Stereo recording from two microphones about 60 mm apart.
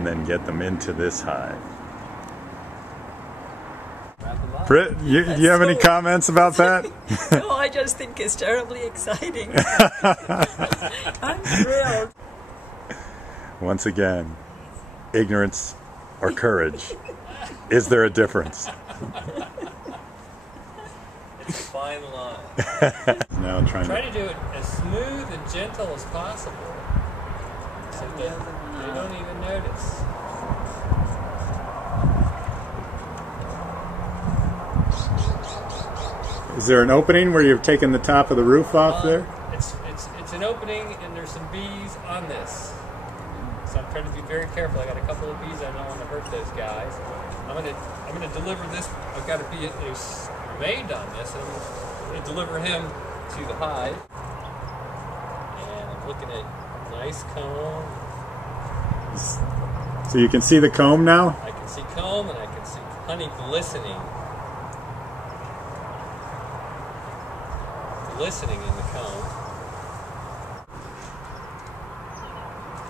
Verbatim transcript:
and then get them into this hive. Britt, you, you have so, any comments about that? No, I just think it's terribly exciting. I'm thrilled. Once again, ignorance or courage? Is there a difference? It's a fine line. Now I'm trying Try to... to do it as smooth and gentle as possible, so that they don't even notice. Is there an opening where you've taken the top of the roof off um, there? It's, it's, it's an opening, and there's some bees on this. So I'm trying to be very careful. I got a couple of bees. I don't want to hurt those guys. I'm gonna I'm gonna deliver this. I've got a bee who's remained on this, and I'm gonna deliver him to the hive. And I'm looking at nice comb. So you can see the comb now? I can see comb, and I can see honey glistening. Glistening in the comb.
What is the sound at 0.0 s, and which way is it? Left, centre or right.
Speech, centre.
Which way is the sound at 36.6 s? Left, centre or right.
Right.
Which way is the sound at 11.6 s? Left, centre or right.
Left.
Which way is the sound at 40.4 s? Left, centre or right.
Centre.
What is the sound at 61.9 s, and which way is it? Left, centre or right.
Speech, centre.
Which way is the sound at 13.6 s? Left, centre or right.
Centre.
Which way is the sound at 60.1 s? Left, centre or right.
Right.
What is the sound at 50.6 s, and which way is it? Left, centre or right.
A man's voice, centre.